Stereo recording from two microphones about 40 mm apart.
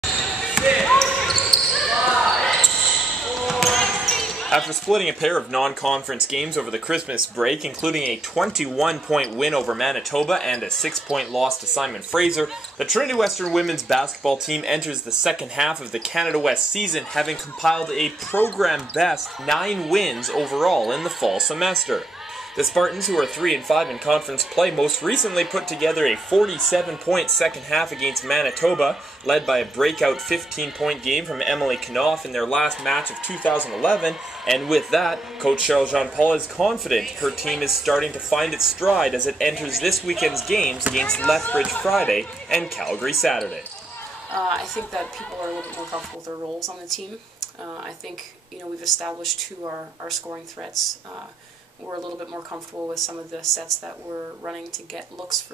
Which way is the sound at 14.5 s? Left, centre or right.
Centre.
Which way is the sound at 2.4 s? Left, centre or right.
Centre.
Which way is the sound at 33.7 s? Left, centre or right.
Centre.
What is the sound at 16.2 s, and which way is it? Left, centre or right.
Speech, centre.